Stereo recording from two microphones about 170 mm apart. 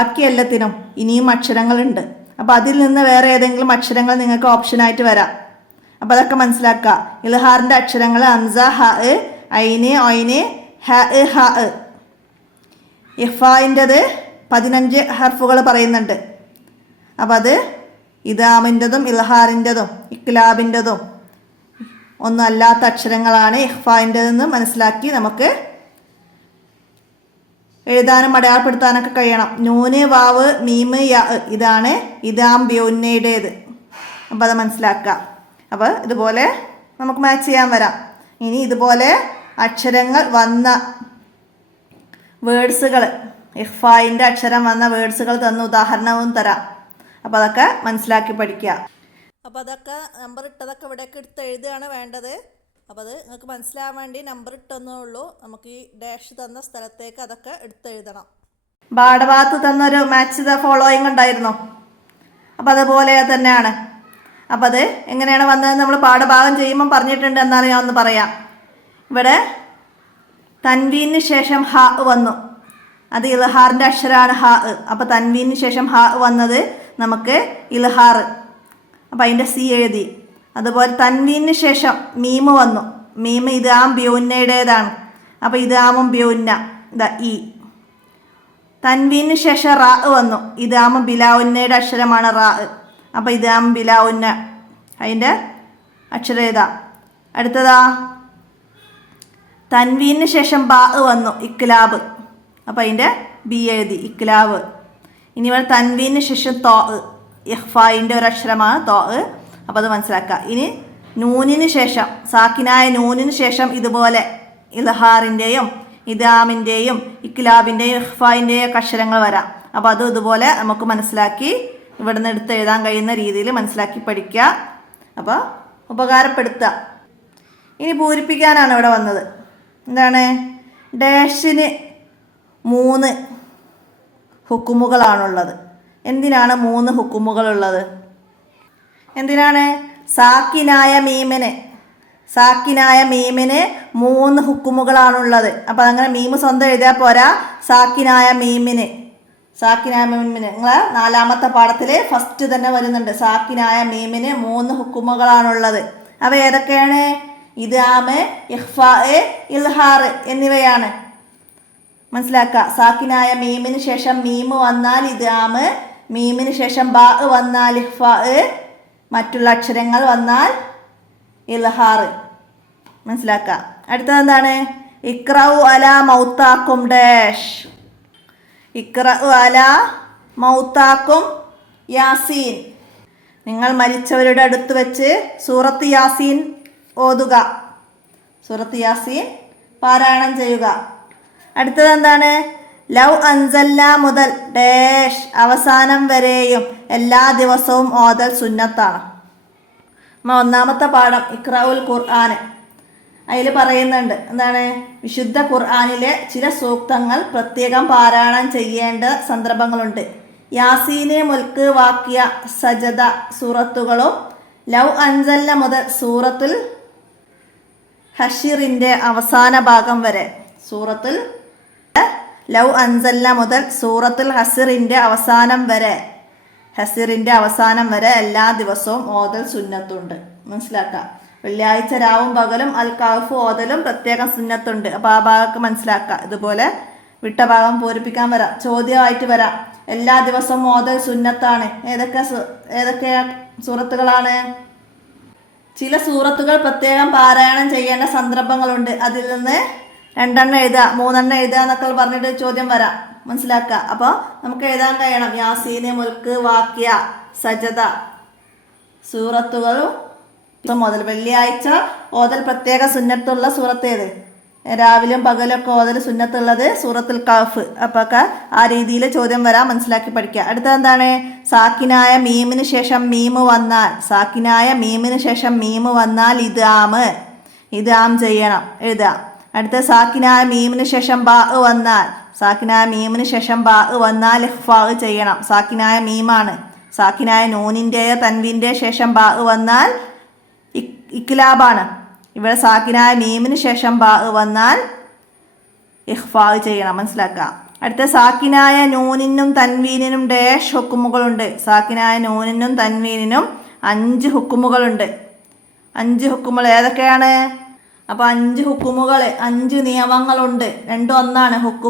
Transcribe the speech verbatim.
ബാക്കി എല്ലാത്തിനും ഇനിയും അക്ഷരങ്ങളുണ്ട്. അപ്പോൾ അതിൽ നിന്ന് വേറെ ഏതെങ്കിലും അക്ഷരങ്ങൾ നിങ്ങൾക്ക് ഓപ്ഷനായിട്ട് വരാം. അപ്പോൾ അതൊക്കെ മനസ്സിലാക്കുക. ഇൽഹാറിൻ്റെ അക്ഷരങ്ങൾ ഹംസ, ഹ, ഐന്, ഒയ്ന്, ഹ, ഹ. ഇഫായിൻ്റെത് പതിനഞ്ച് ഹർഫുകൾ പറയുന്നുണ്ട്. അപ്പം അത് ഇദാമിൻ്റെതും ഇൽഹാറിൻ്റെതും ഇക്ലാബിൻ്റെതും ഒന്നും അല്ലാത്ത അക്ഷരങ്ങളാണ് ഇഖ്ഫായിൻ്റെതെന്ന് മനസ്സിലാക്കി നമുക്ക് എഴുതാനും അടയാളപ്പെടുത്താനൊക്കെ കഴിയണം. നൂന്, വാവ്, മീമ്, യ ഇതാണ് ഇദാം ബിയുന്നയുടേത്. അപ്പോൾ അത് മനസ്സിലാക്കുക. അപ്പോൾ ഇതുപോലെ നമുക്ക് മാച്ച് ചെയ്യാൻ വരാം. ഇനി ഇതുപോലെ അക്ഷരങ്ങൾ വന്ന വേർഡ്സുകൾ, ഇഖ്ഫായിൻ്റെ അക്ഷരം വന്ന വേർഡ്സുകൾ തന്ന ഉദാഹരണവും തരാം. അപ്പോൾ അതൊക്കെ മനസ്സിലാക്കി പഠിക്കുക. അപ്പോൾ അതൊക്കെ നമ്പർ ഇട്ടതൊക്കെ ഇവിടേക്ക് എടുത്ത് എഴുതുകയാണ് വേണ്ടത്. അപ്പോൾ അത് നിങ്ങൾക്ക് മനസ്സിലാവാൻ വേണ്ടി നമ്പർ ഇട്ടെന്നേ ഉള്ളൂ. നമുക്ക് ഈ ഡാഷ് തന്ന സ്ഥലത്തേക്ക് അതൊക്കെ എടുത്തെഴുതണം. പാഠഭാഗത്ത് തന്നൊരു മാച്ച് ദ ഫോളോയിങ് ഉണ്ടായിരുന്നു. അപ്പോൾ അതുപോലെ തന്നെയാണ്. അപ്പോൾ അത് എങ്ങനെയാണ് വന്നതെന്ന് നമ്മൾ പാഠഭാഗം ചെയ്യുമ്പം പറഞ്ഞിട്ടുണ്ട്. എന്നാലും ഞാൻ ഒന്ന് പറയാം. ഇവിടെ തൻവീന് ശേഷം ഹ വന്നു. അത് ഇൽഹാറിൻ്റെ അക്ഷരമാണ് ഹ. അപ്പോൾ തൻവീന് ശേഷം ഹ വന്നത് നമുക്ക് ഇൽഹാർ. അപ്പോൾ അതിൻ്റെ സി എഴുതി. അതുപോലെ തൻവീന് ശേഷം മീമ് വന്നു. മീമ് ഇദാം ബിയുന്നയുടേതാണ്. അപ്പോൾ ഇദാമും ബിയുന്ന ദ ഇ. തൻവീന് ശേഷം റാ വന്നു. ഇദാമ് ബിലാവുന്നയുടെ അക്ഷരമാണ് റാ. അപ്പോൾ ഇദാം ബിലാവുന്ന അതിൻ്റെ അക്ഷരം ഏതാ. അടുത്തതാ തൻവീന് ശേഷം ബാ വന്നു. ഇക്ലാബ്. അപ്പോൾ അതിൻ്റെ ബി എഴുതി ഇക്ലാബ്. ഇനി ഇവിടെ തൻവീന് ശേഷം തോ, ഇഖ്ഫായിൻ്റെ ഒരു അക്ഷരമാണ് തോ. അപ്പോൾ അത് മനസ്സിലാക്കുക. ഇനി നൂനിന് ശേഷം സാക്കിനായ നൂനിന് ശേഷം ഇതുപോലെ ഇൽഹാറിൻ്റെയും ഇദാമിൻ്റെയും ഇക്ലാബിൻ്റെയും ഇഖ്ഫായിൻ്റെയും ഒക്കെ അക്ഷരങ്ങൾ വരാം. അപ്പോൾ അതും ഇതുപോലെ നമുക്ക് മനസ്സിലാക്കി ഇവിടെ നിന്ന് എടുത്ത് എഴുതാൻ കഴിയുന്ന രീതിയിൽ മനസ്സിലാക്കി പഠിക്കുക. അപ്പോൾ ഉപകാരപ്പെടുത്തുക. ഇനി പൂരിപ്പിക്കാനാണ് ഇവിടെ വന്നത്. എന്താണ്? ഡാഷിന് മൂന്ന് ഹുക്കുമുകളാണുള്ളത്. എന്തിനാണ് മൂന്ന് ഹുക്കുമുകളുള്ളത്? എന്തിനാണ്? സാക്കിനായ മീമിന് സാക്കിനായ മീമിന് മൂന്ന് ഹുക്കുമുകളാണുള്ളത്. അപ്പോൾ അങ്ങനെ മീമ് സ്വന്തം എഴുതിയാൽ പോരാ. സാക്കിനായ മീമിന് സാക്കിനായ മീമിന് നിങ്ങൾ നാലാമത്തെ പാഠത്തിൽ ഫസ്റ്റ് തന്നെ വരുന്നുണ്ട്. സാക്കിനായ മീമിന് മൂന്ന് ഹുക്കുമുകളാണുള്ളത്. അവ ഏതൊക്കെയാണ്? ഇദാമ്, ഇഖ്ഫാ, ഇൽഹാർ എന്നിവയാണ്. മനസ്സിലാക്കുക. സാക്കിനായ മീമിന് ശേഷം മീമ് വന്നാൽ ഇദാമ്, മീമിന് ശേഷം ബാ വന്നാൽ ഇഖ്ഫാ, മറ്റുള്ള അക്ഷരങ്ങൾ വന്നാൽ ഇൽഹാർ. മനസ്സിലാക്കുക. അടുത്തത് എന്താണ്? ഇഖ്റഉ അലാ മൗതാക്കും ഡാഷ്. ഇഖ്റഉ അലാ മൗതാക്കും യാസീൻ. നിങ്ങൾ മരിച്ചവരുടെ അടുത്ത് വെച്ച് സൂറത്ത് യാസീൻ ഓതുക. സൂറത്ത് യാസീൻ പാരായണം ചെയ്യുക. അടുത്തത് എന്താണ്? ലൗ അൻസൽന മുതൽ ഡാഷ് അവസാനം വരെയും എല്ലാ ദിവസവും ഓതൽ സുന്നത്താണ്. ഒന്നാമത്തെ പാഠം ഇഖ്റഉൽ ഖുർആൻ. അതിൽ പറയുന്നുണ്ട് എന്താണ്? വിശുദ്ധ ഖുർആനിലെ ചില സൂക്തങ്ങൾ പ്രത്യേകം പാരായണം ചെയ്യേണ്ട സന്ദർഭങ്ങളുണ്ട്. യാസീന്, മുൽക്ക്, വാക്യ, സജദ സൂറത്തുകളും ലൗ അൻസൽന മുതൽ സൂറത്തുൽ ഹഷിറിന്റെ അവസാന ഭാഗം വരെ. സൂറത്തുൽ ലൗ അൻസൽന മുതൽ സൂറത്തുൽ ഹസിറിന്റെ അവസാനം വരെ ഹസിറിന്റെ അവസാനം വരെ എല്ലാ ദിവസവും ഓതൽ സുന്നത്തുണ്ട്. മനസ്സിലാക്കാം. വെള്ളിയാഴ്ച രാവും പകലും അൽ കഹ്ഫ് ഓതലും പ്രത്യേകം സുന്നത്തുണ്ട്. അപ്പൊ ആ ഭാഗമൊക്കെ മനസ്സിലാക്കാം. ഇതുപോലെ വിട്ട ഭാഗം പൂരിപ്പിക്കാൻ വരാം. ചോദ്യമായിട്ട് വരാം. എല്ലാ ദിവസവും ഓതൽ സുന്നത്താണ്. ഏതൊക്കെ ഏതൊക്കെ സൂറത്തുകളാണ്? ചില സൂറത്തുകൾ പ്രത്യേകം പാരായണം ചെയ്യേണ്ട സന്ദർഭങ്ങളുണ്ട്. അതിൽ നിന്ന് രണ്ടെണ്ണം എഴുതുക, മൂന്നെണ്ണം എഴുതുക എന്നൊക്കെ പറഞ്ഞിട്ട് ചോദ്യം വരാം. മനസ്സിലാക്കുക. അപ്പോൾ നമുക്ക് എഴുതാൻ കഴിയണം. യാസീന്, മുൽക്ക്, വാക്യ, സജദ സൂറത്തുകളും മുതൽ വെള്ളിയാഴ്ച ഓതൽ പ്രത്യേക സുന്നത്തുള്ള സൂറത്ത് ഏത്? രാവിലെയും പകലൊക്കെ ഓതൽ സുന്നത്തുള്ളത് സൂറത്തുൽ കഹ്ഫ്. അപ്പോൾ ഒക്കെ ആ രീതിയിൽ ചോദ്യം വരാൻ മനസ്സിലാക്കി പഠിക്കുക. അടുത്തത് എന്താണ്? സാക്കിനായ മീമിന് ശേഷം മീമ് വന്നാൽ സാക്കിനായ മീമിന് ശേഷം മീമ് വന്നാൽ ഇദ്ആമ് ഇദ്ആം ചെയ്യണം, എഴുതാം. അടുത്ത സാക്കിനായ മീമിന് ശേഷം ബാ വന്നാൽ സാക്കിനായ മീമിന് ശേഷം ബാ വന്നാൽ ഇഖ്ഫാ ചെയ്യണം. സാക്കിനായ മീമാണ്. സാക്കിനായ നൂനിൻ്റെയോ തൻവീൻ്റെ ശേഷം ബാ വന്നാൽ ഇഖ്ലാബാണ്. ഇവിടെ സാക്കിനായ മീമിന് ശേഷം ബാ വന്നാൽ ഇഖ്ഫാ ചെയ്യണം. മനസ്സിലാക്കുക. അടുത്ത സാക്കിനായ നൂനിനും തൻവീനിനും ഡാഷ് ഹുക്കുമുകളുണ്ട്. സാക്കിനായ നൂനിനും തൻവീനിനും അഞ്ച് ഹുക്കുമുകളുണ്ട്. അഞ്ച് ഹുക്കുമുകൾ ഏതൊക്കെയാണ്? അപ്പോൾ അഞ്ച് ഹുക്കുമുകൾ, അഞ്ച് നിയമങ്ങളുണ്ട്. രണ്ടും ഒന്നാണ്. ഹുക്കും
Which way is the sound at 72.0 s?
15° left (ahead or behind).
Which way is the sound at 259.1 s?
25° left (ahead or behind).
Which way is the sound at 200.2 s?
Centre (ahead or behind).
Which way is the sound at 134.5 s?
20° left (ahead or behind).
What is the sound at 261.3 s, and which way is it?
A woman's voice, 40° left (ahead or behind).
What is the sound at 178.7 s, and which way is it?
A woman's voice, 10° left (ahead or behind).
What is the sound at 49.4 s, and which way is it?
A woman's voice, 35° left (ahead or behind).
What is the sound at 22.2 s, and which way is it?
A woman's voice, 20° left (ahead or behind).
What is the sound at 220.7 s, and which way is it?
A woman's voice, 30° left (ahead or behind).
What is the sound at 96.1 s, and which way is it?
Speech, 10° left (ahead or behind).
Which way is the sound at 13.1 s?
20° left (ahead or behind).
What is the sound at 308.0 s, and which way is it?
A woman's voice, 10° left (ahead or behind).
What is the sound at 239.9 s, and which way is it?
A woman's voice, 20° left (ahead or behind).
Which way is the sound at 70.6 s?
10° left (ahead or behind).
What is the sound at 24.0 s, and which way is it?
A woman's voice, 20° left (ahead or behind).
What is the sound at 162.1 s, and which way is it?
A woman's voice, 10° left (ahead or behind).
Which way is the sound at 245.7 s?
25° left (ahead or behind).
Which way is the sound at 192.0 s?
10° left (ahead or behind).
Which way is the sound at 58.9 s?
10° left (ahead or behind).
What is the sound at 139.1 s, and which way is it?
A woman's voice, 5° left (ahead or behind).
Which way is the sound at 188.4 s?
25° left (ahead or behind).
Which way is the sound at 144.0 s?
15° left (ahead or behind).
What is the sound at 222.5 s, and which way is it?
A woman's voice, 15° left (ahead or behind).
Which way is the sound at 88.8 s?
10° left (ahead or behind).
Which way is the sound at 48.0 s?
Centre (ahead or behind).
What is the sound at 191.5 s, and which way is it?
A woman's voice, 10° left (ahead or behind).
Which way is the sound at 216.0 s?
20° left (ahead or behind).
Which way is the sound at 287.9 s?
15° left (ahead or behind).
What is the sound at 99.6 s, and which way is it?
Speech, 10° left (ahead or behind).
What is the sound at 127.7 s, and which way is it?
A woman's voice, 10° left (ahead or behind).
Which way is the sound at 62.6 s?
10° left (ahead or behind).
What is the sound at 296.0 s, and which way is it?
A woman's voice, 15° left (ahead or behind).